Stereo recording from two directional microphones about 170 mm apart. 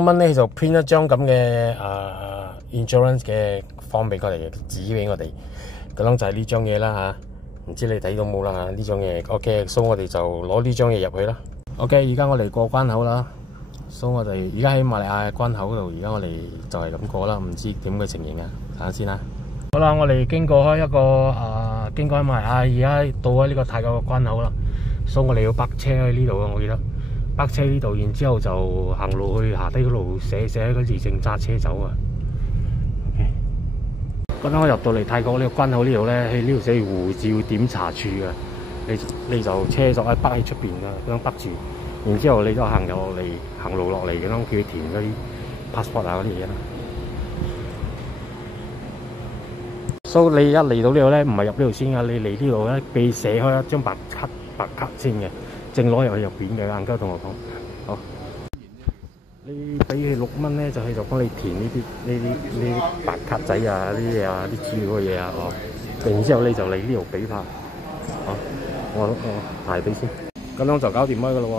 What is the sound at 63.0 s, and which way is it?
Speech, 5° right (ahead or behind).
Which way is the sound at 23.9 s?
5° left (ahead or behind).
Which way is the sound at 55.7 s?
5° left (ahead or behind).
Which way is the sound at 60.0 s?
20° left (ahead or behind).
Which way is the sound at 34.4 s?
10° left (ahead or behind).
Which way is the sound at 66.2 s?
10° right (ahead or behind).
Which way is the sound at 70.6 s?
15° left (ahead or behind).